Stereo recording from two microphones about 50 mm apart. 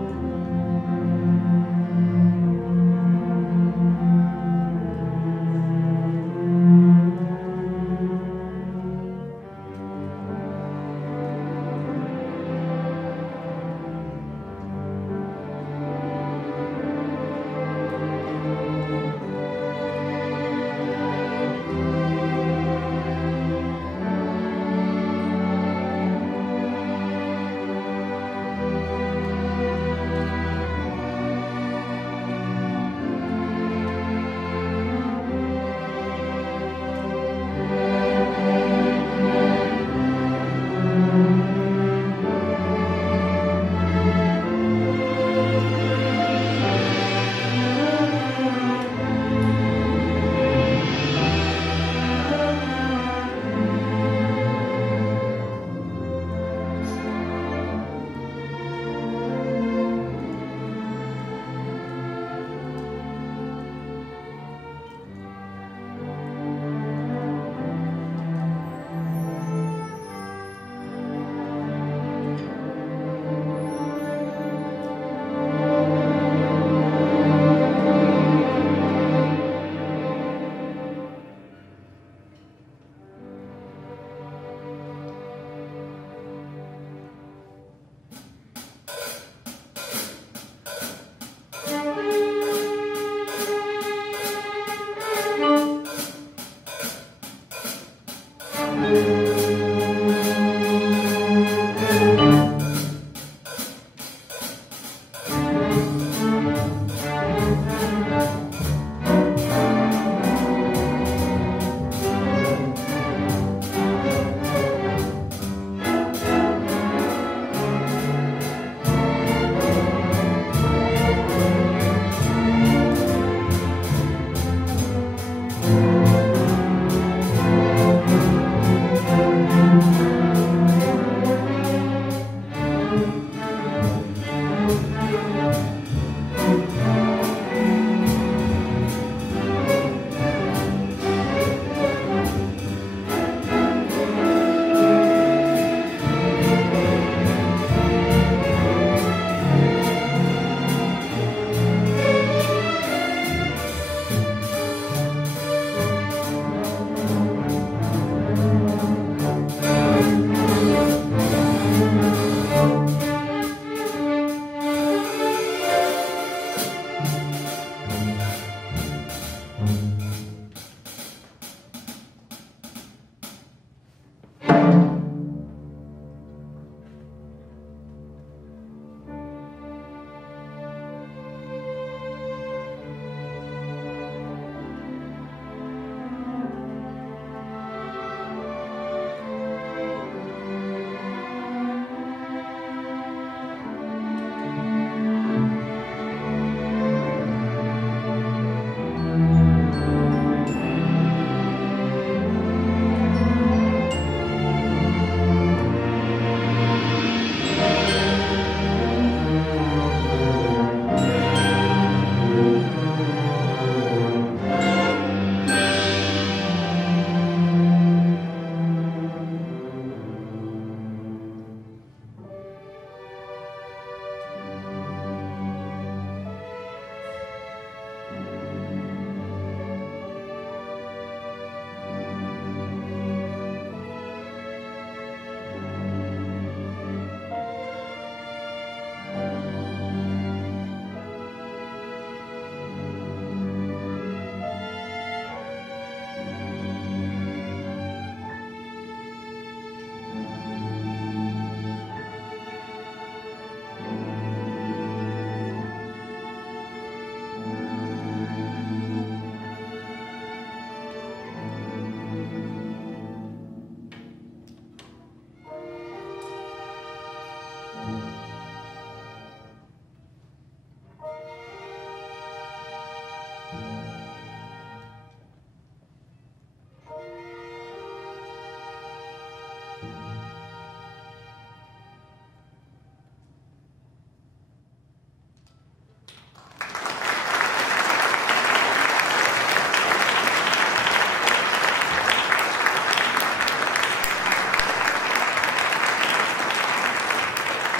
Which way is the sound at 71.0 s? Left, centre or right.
Centre.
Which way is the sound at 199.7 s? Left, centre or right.
Centre.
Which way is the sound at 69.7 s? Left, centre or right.
Left.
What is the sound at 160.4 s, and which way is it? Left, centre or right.
Music, right.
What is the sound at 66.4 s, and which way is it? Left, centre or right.
Music, centre.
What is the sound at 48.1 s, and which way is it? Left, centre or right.
Music, centre.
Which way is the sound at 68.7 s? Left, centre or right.
Centre.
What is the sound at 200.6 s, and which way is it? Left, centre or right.
Music, centre.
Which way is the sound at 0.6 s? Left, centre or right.
Centre.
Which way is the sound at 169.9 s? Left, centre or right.
Right.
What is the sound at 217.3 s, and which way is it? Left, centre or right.
Music, right.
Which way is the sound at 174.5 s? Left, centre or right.
Right.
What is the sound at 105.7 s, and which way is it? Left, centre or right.
Music, right.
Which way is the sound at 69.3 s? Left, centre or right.
Centre.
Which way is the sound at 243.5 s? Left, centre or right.
Centre.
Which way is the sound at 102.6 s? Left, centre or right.
Right.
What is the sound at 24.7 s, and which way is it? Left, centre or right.
Music, centre.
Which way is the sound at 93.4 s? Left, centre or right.
Centre.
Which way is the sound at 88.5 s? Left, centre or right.
Right.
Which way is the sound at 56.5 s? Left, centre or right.
Centre.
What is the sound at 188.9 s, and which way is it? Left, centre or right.
Music, centre.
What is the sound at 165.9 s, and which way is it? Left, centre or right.
Music, centre.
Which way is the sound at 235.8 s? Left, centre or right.
Centre.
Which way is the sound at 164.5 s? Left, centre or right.
Centre.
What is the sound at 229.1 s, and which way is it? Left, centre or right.
Music, centre.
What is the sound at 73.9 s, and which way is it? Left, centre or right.
Music, left.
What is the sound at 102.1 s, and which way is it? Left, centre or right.
Music, centre.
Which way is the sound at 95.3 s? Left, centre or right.
Centre.